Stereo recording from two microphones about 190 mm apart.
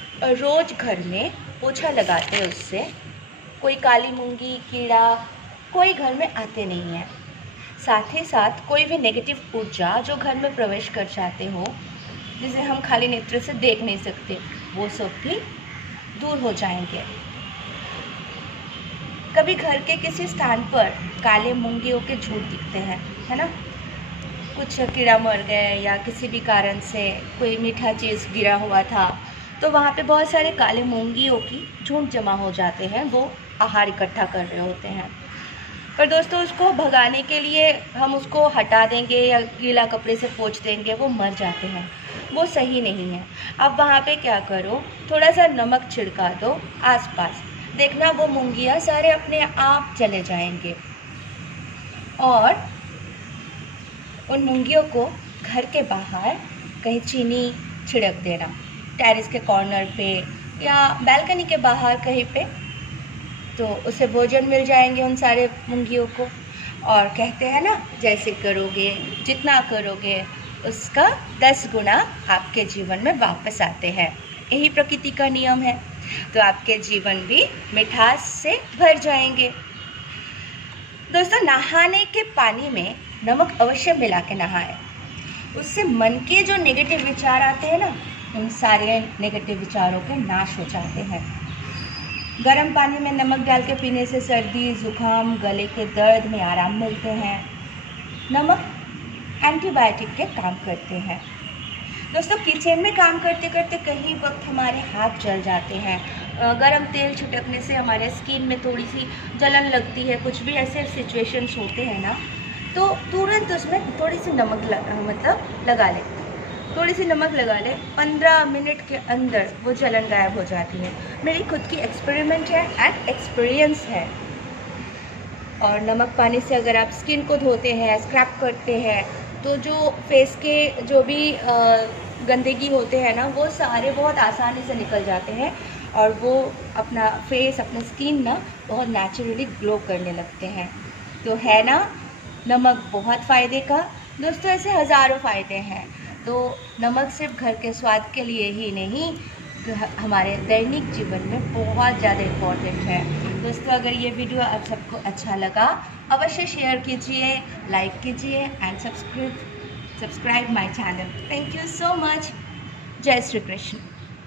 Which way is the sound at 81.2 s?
55° left (ahead or behind).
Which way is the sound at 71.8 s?
55° left (ahead or behind).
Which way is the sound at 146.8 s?
50° left (ahead or behind).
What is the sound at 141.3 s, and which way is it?
A woman's voice, 45° left (ahead or behind).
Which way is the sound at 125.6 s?
45° left (ahead or behind).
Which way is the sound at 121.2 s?
60° left (ahead or behind).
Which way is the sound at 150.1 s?
50° left (ahead or behind).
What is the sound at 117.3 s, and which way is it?
A woman's voice, 55° left (ahead or behind).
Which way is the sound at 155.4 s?
50° left (ahead or behind).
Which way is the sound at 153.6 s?
35° left (ahead or behind).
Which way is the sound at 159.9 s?
35° left (ahead or behind).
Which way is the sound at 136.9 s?
50° left (ahead or behind).